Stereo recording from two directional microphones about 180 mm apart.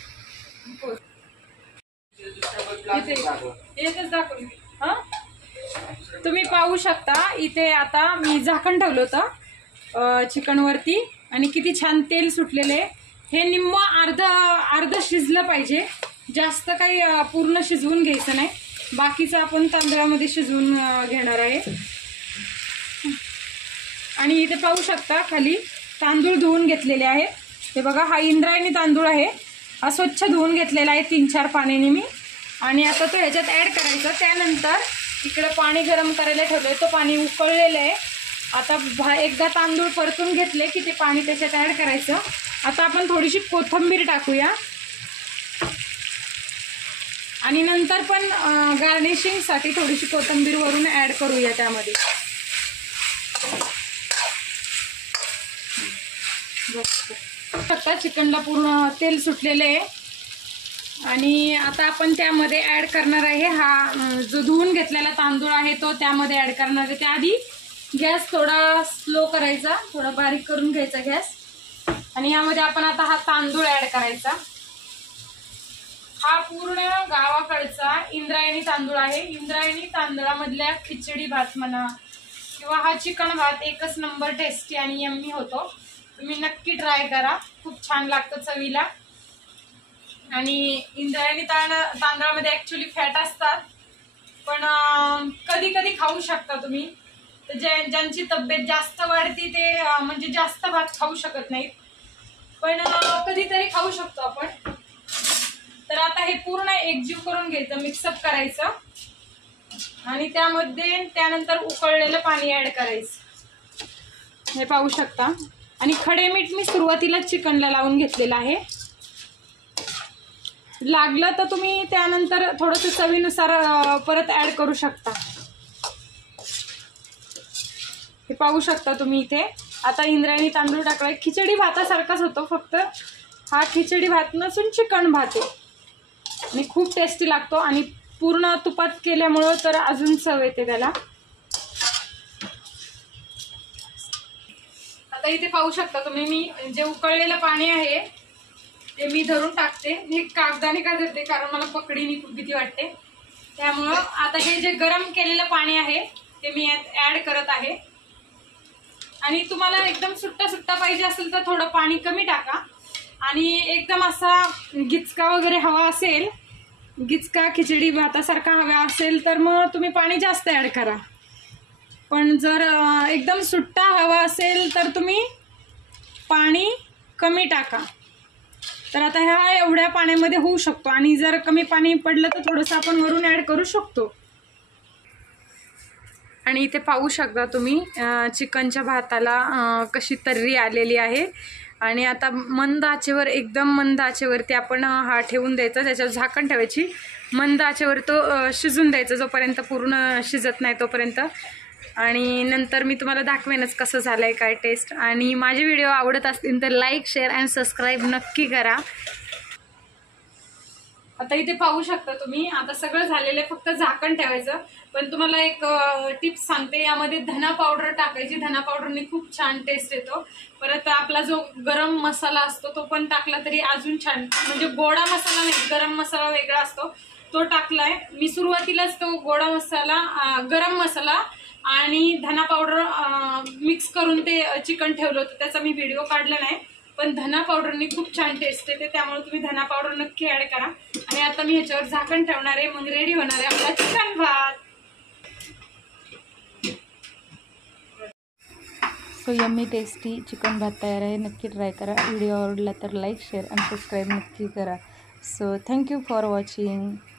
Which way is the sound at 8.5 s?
35° right (ahead or behind).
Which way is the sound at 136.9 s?
20° right (ahead or behind).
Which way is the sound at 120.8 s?
25° right (ahead or behind).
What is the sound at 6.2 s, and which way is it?
Speech, 35° right (ahead or behind).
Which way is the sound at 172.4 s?
45° right (ahead or behind).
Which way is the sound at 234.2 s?
5° right (ahead or behind).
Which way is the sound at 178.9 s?
45° right (ahead or behind).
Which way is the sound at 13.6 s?
40° right (ahead or behind).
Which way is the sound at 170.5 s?
50° right (ahead or behind).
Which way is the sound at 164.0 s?
5° left (ahead or behind).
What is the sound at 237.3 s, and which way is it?
Speech, centre (ahead or behind).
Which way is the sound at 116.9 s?
30° right (ahead or behind).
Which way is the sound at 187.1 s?
5° right (ahead or behind).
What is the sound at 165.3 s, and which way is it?
A woman's voice, 30° right (ahead or behind).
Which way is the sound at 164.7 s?
15° right (ahead or behind).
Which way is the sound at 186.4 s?
Centre (ahead or behind).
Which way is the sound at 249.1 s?
Centre (ahead or behind).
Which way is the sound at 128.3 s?
20° right (ahead or behind).